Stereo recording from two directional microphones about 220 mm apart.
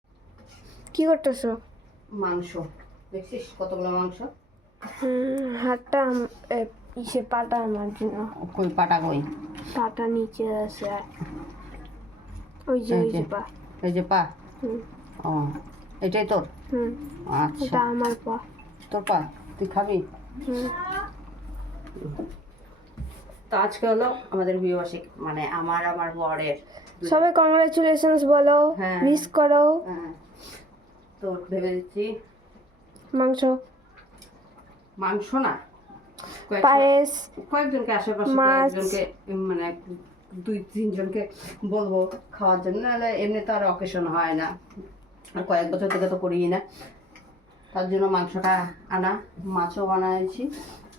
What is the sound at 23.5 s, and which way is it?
Speech, 15° right (ahead or behind).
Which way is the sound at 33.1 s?
20° right (ahead or behind).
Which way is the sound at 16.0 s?
25° right (ahead or behind).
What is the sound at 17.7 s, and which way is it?
Speech, 10° right (ahead or behind).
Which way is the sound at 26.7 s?
20° right (ahead or behind).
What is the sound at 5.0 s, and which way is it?
Speech, 20° right (ahead or behind).